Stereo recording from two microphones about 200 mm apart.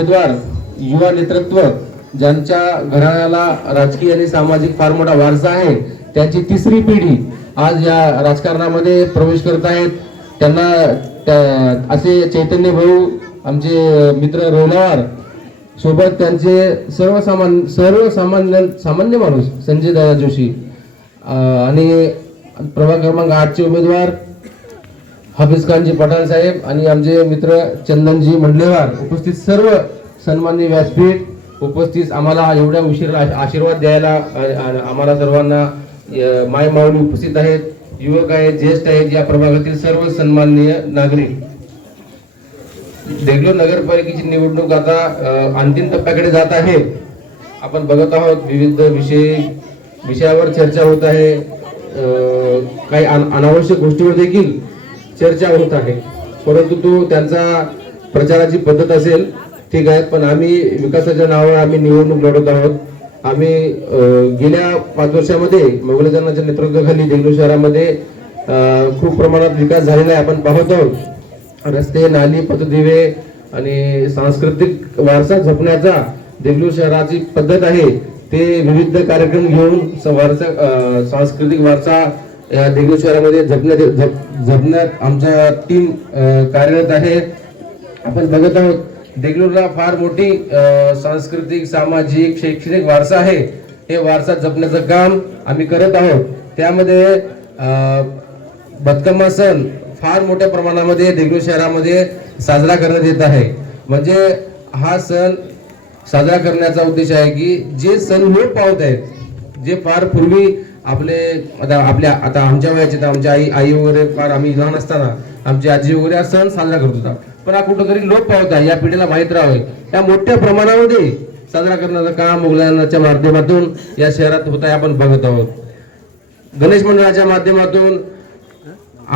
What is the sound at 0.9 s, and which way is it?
A man's voice, 30° left (ahead or behind).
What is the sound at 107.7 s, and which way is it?
A man's voice, 50° left (ahead or behind).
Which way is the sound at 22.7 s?
25° left (ahead or behind).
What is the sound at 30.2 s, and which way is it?
A man's voice, 15° left (ahead or behind).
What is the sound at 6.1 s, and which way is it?
A man's voice, 25° left (ahead or behind).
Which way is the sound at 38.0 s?
45° left (ahead or behind).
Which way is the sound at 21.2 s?
25° left (ahead or behind).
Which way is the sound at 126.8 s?
50° left (ahead or behind).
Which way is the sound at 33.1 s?
45° left (ahead or behind).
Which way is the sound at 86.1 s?
50° left (ahead or behind).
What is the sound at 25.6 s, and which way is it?
A man's voice, 25° left (ahead or behind).